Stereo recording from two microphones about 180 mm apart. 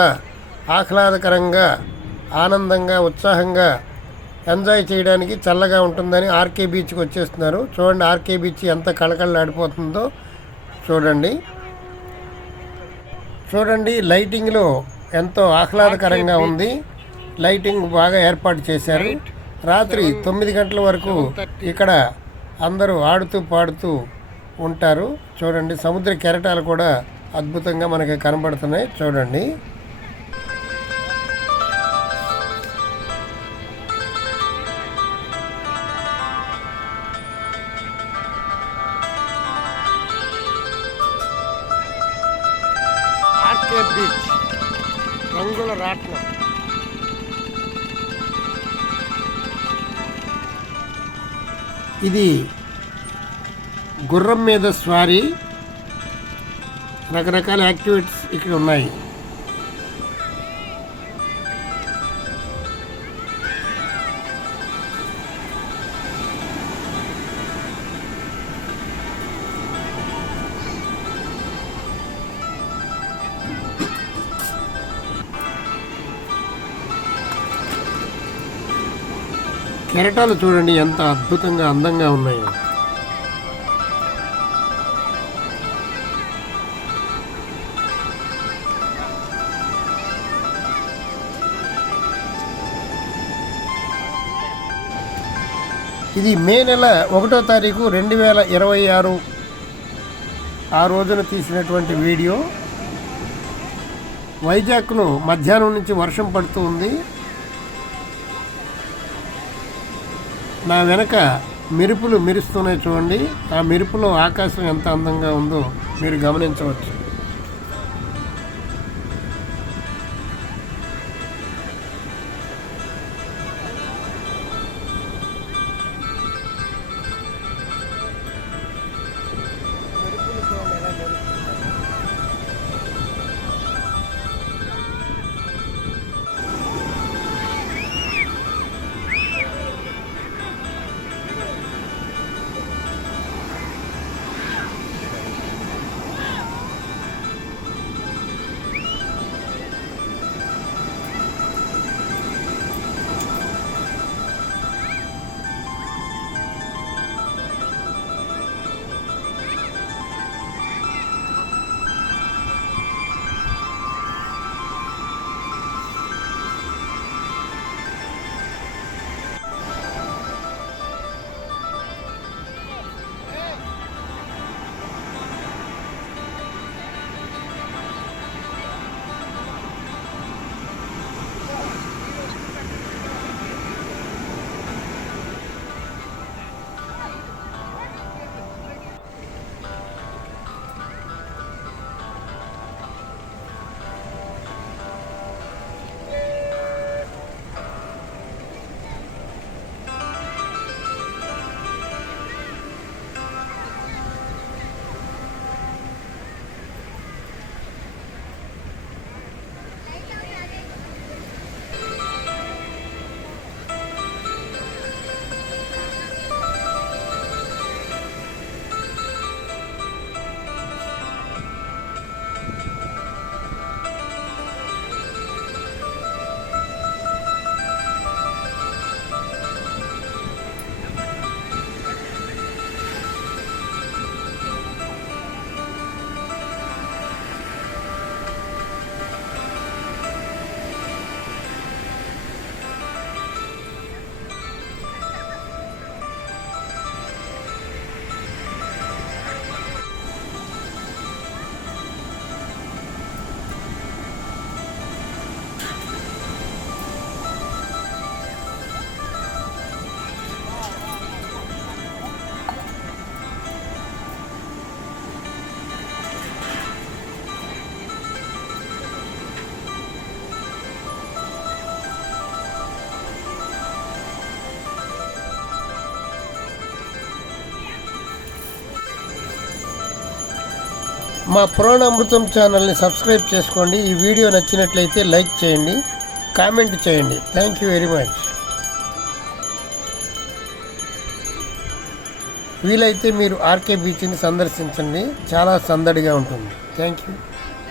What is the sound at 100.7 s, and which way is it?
Speech, 15° left (ahead or behind).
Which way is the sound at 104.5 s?
15° left (ahead or behind).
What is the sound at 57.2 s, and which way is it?
Speech, 10° left (ahead or behind).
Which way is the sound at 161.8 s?
35° left (ahead or behind).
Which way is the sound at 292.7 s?
20° left (ahead or behind).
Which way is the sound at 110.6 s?
15° left (ahead or behind).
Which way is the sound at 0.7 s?
15° left (ahead or behind).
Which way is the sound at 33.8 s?
60° left (ahead or behind).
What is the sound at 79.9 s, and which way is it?
Speech, 15° left (ahead or behind).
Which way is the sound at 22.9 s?
10° left (ahead or behind).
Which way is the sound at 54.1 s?
10° left (ahead or behind).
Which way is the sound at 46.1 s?
60° left (ahead or behind).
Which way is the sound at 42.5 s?
65° left (ahead or behind).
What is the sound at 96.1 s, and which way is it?
Speech, 25° left (ahead or behind).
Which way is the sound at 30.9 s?
90° left.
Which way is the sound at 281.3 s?
30° left (ahead or behind).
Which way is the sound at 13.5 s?
10° left (ahead or behind).